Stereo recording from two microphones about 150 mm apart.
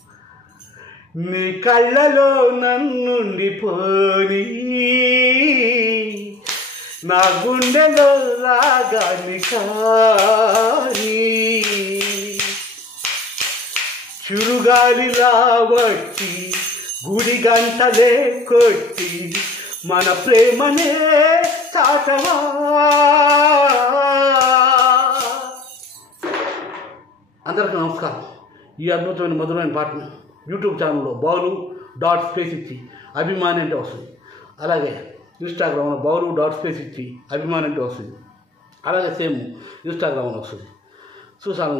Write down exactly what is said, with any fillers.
నీ కళ్ళలో నన్నుండిపోని నా గుండెలో రాగాన్ని కాని చురుగాలిలా వట్టి గుడి గంటలే కొట్టి మన ప్రేమనే చాటవా అందరికీ నమస్కారం. ఈ అద్భుతమైన మధురమైన పాటను యూట్యూబ్ ఛానల్లో బాలు డాట్ స్పేస్ ఇచ్చి అభిమాని అంటే వస్తుంది. అలాగే ఇన్స్టాగ్రామ్లో బాలు డాట్ స్పేస్ ఇచ్చి అభిమాని అంటే వస్తుంది. అలాగే సేమ్ ఇన్స్టాగ్రామ్లో వస్తుంది. చూసాను.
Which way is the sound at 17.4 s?
25° right (ahead or behind).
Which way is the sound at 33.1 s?
25° right (ahead or behind).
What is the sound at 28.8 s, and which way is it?
A man's voice, 25° right (ahead or behind).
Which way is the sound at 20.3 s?
30° right (ahead or behind).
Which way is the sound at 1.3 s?
25° right (ahead or behind).